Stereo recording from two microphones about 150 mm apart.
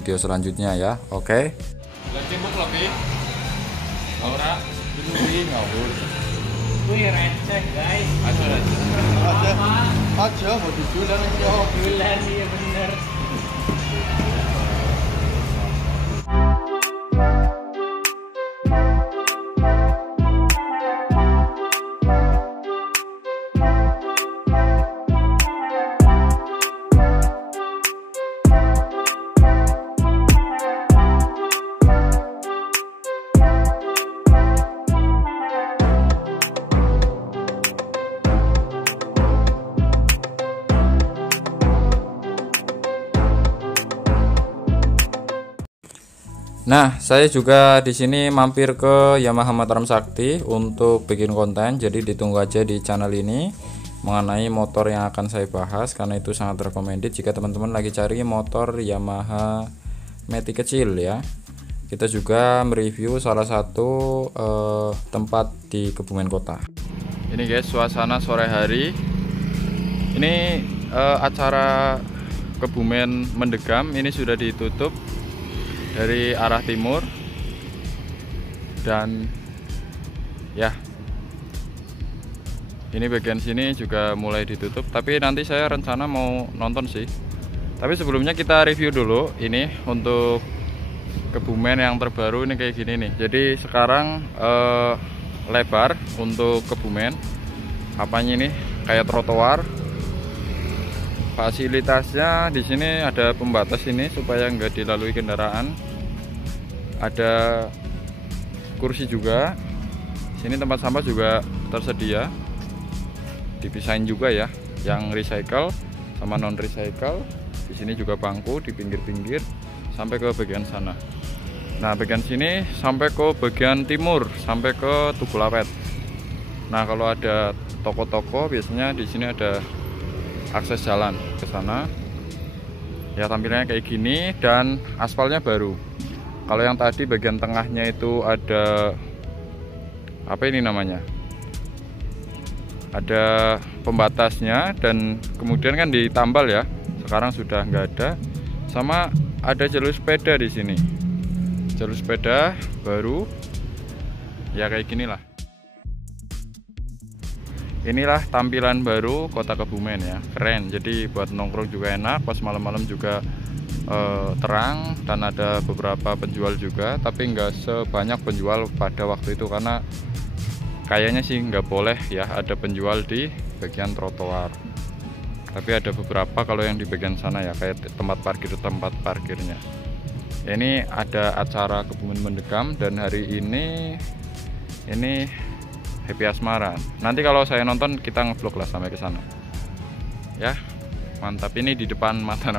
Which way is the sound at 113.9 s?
5° right (ahead or behind).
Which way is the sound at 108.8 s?
10° right (ahead or behind).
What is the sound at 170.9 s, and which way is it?
Speech, 10° right (ahead or behind).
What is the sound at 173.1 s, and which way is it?
Speech, 15° right (ahead or behind).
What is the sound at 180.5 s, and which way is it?
Speech, 15° right (ahead or behind).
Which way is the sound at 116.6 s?
20° left (ahead or behind).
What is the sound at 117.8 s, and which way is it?
Speech, 10° right (ahead or behind).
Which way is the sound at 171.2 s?
10° right (ahead or behind).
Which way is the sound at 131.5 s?
10° right (ahead or behind).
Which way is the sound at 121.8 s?
15° right (ahead or behind).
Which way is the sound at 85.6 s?
Centre (ahead or behind).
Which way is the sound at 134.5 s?
20° right (ahead or behind).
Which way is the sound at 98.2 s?
10° right (ahead or behind).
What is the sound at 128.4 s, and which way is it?
Speech, 15° right (ahead or behind).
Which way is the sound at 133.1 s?
15° right (ahead or behind).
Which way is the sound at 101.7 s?
15° right (ahead or behind).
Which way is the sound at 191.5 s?
10° right (ahead or behind).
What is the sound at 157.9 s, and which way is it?
Speech, 15° right (ahead or behind).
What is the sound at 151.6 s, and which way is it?
Speech, centre (ahead or behind).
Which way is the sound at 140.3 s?
5° right (ahead or behind).